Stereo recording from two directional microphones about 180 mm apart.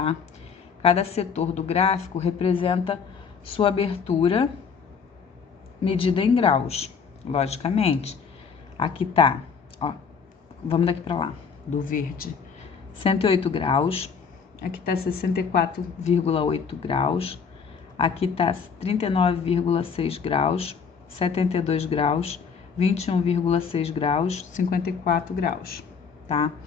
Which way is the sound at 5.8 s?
30° left (ahead or behind).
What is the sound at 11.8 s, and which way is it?
Speech, 50° left (ahead or behind).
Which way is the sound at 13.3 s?
30° left (ahead or behind).